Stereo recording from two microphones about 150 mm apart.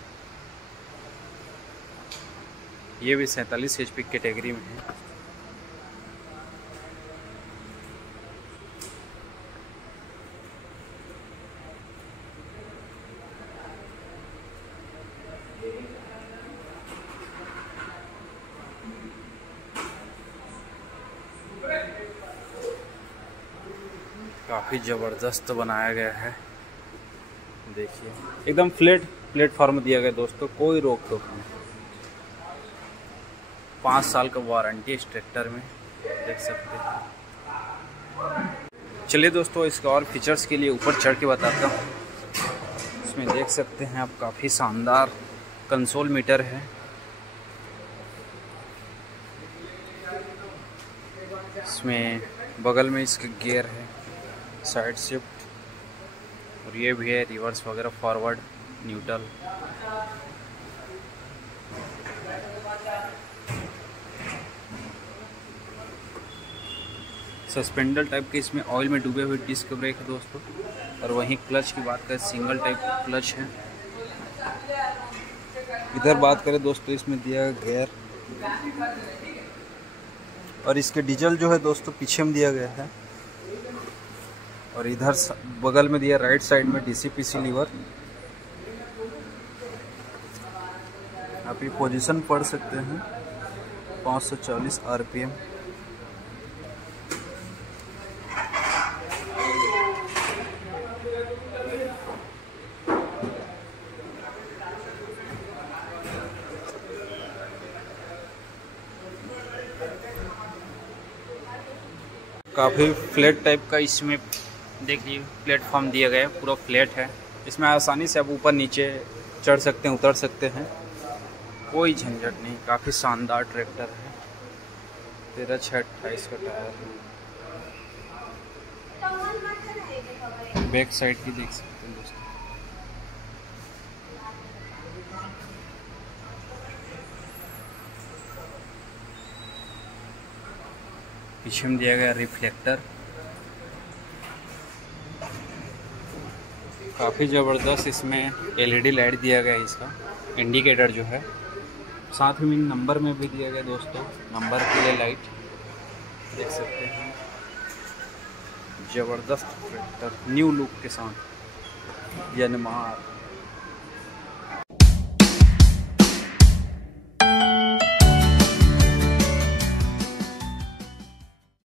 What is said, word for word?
ये भी सैंतालीस एच पी कैटेगरी में है। काफ़ी ज़बरदस्त बनाया गया है, देखिए एकदम फ्लैट प्लेटफॉर्म दिया गया दोस्तों, कोई रोक टोक नहीं। पाँच साल का वारंटी इस ट्रैक्टर में, देख सकते हैं। चलिए दोस्तों इसके और फीचर्स के लिए ऊपर चढ़ के बताता हूँ। इसमें देख सकते हैं आप काफ़ी शानदार कंसोल मीटर है, इसमें बगल में इसका गियर है, साइड शिफ्ट, और ये भी है रिवर्स वगैरह, फॉरवर्ड, न्यूट्रल। सस्पेंडर टाइप के इसमें ऑयल में डूबे हुए डिस्क ब्रेक है दोस्तों। और वहीं क्लच की बात करें, सिंगल टाइप क्लच है। इधर बात करें दोस्तों, इसमें दिया गियर, और इसके डीजल जो है दोस्तों पीछे में दिया गया है। और इधर बगल में दिया राइट साइड में D C P C liver. आप ये पोजीशन पढ़ सकते हैं, पाँच सौ चालीस आर पी एम। काफ़ी फ्लैट टाइप का इसमें देखिए प्लेटफॉर्म दिया गया है, पूरा फ्लैट है। इसमें आसानी से आप ऊपर नीचे चढ़ सकते हैं, उतर सकते हैं, कोई झंझट नहीं। काफ़ी शानदार ट्रैक्टर है। तेरह छः अट्ठाईस का टायर है। बैक साइड की देख सकते हैं दोस्तों। पीछे में दिया गया रिफ्लेक्टर, काफ़ी ज़बरदस्त इसमें एल ई डी लाइट दिया गया है। इसका इंडिकेटर जो है, साथ में नंबर में भी दिया गया दोस्तों, नंबर के लिए लाइट देख सकते हैं। ज़बरदस्त ट्रैक्टर न्यू लुक के साथ, यनमार।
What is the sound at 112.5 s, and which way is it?
Speech, 10° left (ahead or behind).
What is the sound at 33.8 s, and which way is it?
Speech, 15° left (ahead or behind).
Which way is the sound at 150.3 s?
40° left (ahead or behind).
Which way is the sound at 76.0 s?
40° left (ahead or behind).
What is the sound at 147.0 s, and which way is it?
Speech, 45° left (ahead or behind).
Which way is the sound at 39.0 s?
15° left (ahead or behind).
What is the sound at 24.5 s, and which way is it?
A man's voice, 20° left (ahead or behind).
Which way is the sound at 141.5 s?
60° left (ahead or behind).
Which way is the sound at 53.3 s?
30° left (ahead or behind).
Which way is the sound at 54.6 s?
15° left (ahead or behind).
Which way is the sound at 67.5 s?
5° left (ahead or behind).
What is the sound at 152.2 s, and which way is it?
Speech, 55° left (ahead or behind).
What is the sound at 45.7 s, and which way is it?
Speech, 10° left (ahead or behind).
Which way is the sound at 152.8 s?
40° left (ahead or behind).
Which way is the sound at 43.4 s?
20° left (ahead or behind).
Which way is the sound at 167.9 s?
Centre (ahead or behind).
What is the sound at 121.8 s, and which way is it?
Speech, 15° left (ahead or behind).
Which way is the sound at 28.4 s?
35° left (ahead or behind).